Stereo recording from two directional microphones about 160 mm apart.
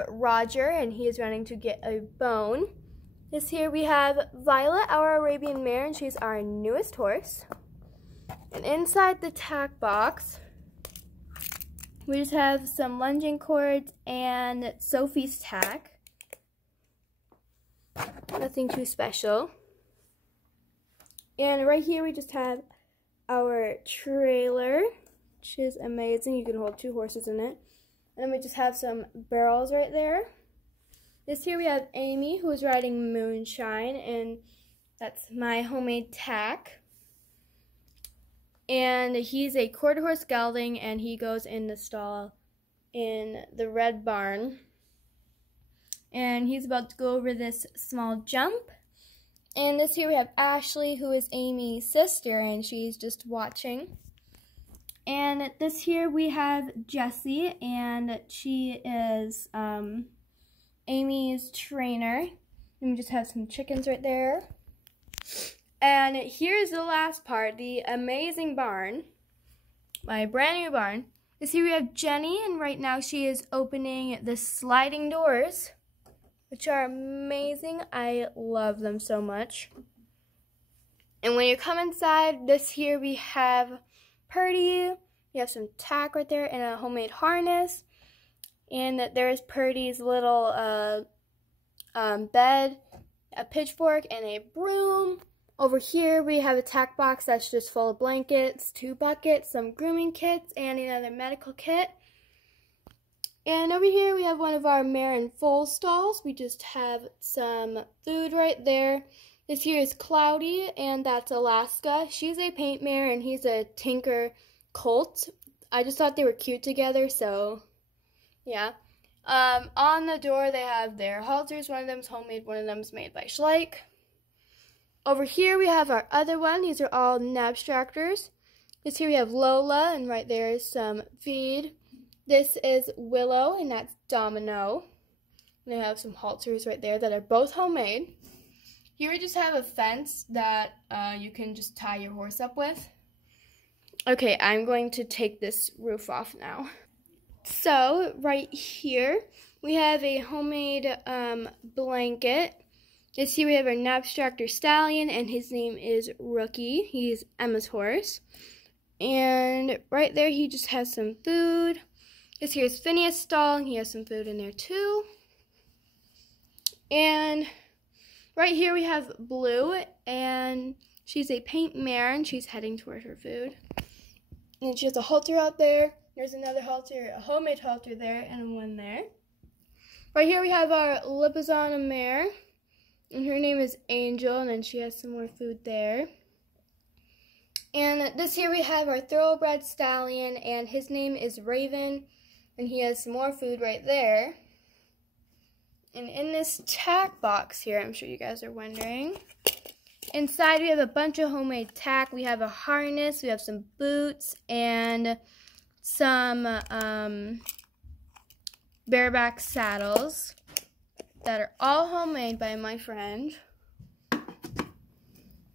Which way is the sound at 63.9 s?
20° right (ahead or behind).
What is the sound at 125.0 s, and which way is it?
A woman's voice, 10° right (ahead or behind).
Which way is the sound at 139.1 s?
35° right (ahead or behind).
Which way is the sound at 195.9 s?
15° right (ahead or behind).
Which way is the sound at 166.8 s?
Centre (ahead or behind).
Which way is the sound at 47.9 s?
Centre (ahead or behind).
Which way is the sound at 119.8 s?
5° right (ahead or behind).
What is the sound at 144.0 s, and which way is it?
A woman's voice, 5° right (ahead or behind).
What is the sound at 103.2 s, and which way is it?
A woman's voice, 20° right (ahead or behind).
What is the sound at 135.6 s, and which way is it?
Speech, 30° right (ahead or behind).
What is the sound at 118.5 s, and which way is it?
A woman's voice, 5° right (ahead or behind).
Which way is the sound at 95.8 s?
25° right (ahead or behind).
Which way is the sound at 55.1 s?
10° right (ahead or behind).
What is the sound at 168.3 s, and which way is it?
Speech, 5° right (ahead or behind).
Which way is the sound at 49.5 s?
30° left (ahead or behind).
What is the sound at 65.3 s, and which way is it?
Speech, centre (ahead or behind).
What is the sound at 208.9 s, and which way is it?
Speech, 5° right (ahead or behind).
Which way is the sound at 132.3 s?
35° right (ahead or behind).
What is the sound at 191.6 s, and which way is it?
Speech, 25° right (ahead or behind).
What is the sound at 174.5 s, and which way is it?
Speech, 25° right (ahead or behind).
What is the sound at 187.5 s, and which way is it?
Speech, 30° right (ahead or behind).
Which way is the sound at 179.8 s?
15° right (ahead or behind).